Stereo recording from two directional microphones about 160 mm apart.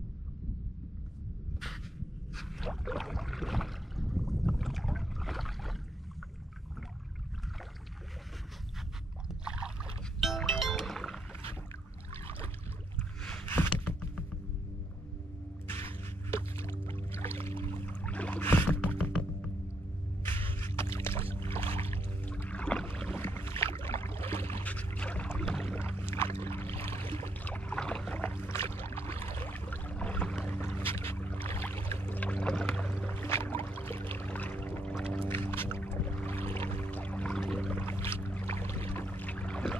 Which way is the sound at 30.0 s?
5° left (ahead or behind).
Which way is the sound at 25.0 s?
5° left (ahead or behind).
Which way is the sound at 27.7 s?
5° left (ahead or behind).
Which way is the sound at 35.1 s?
15° left (ahead or behind).